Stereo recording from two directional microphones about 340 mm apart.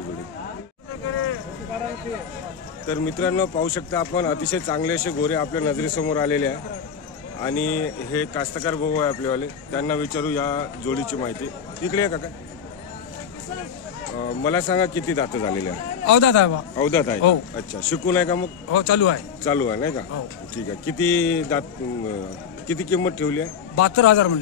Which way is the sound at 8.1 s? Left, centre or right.
Centre.